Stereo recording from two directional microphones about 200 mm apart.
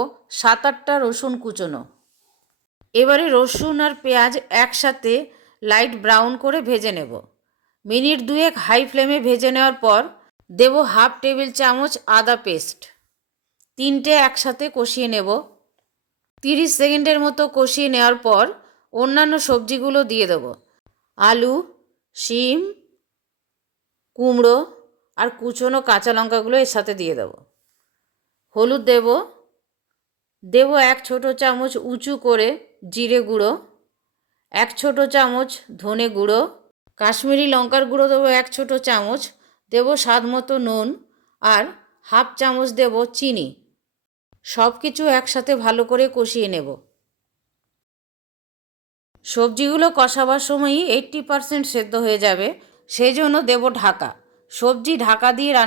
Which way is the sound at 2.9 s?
35° right (ahead or behind).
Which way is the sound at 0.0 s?
25° right (ahead or behind).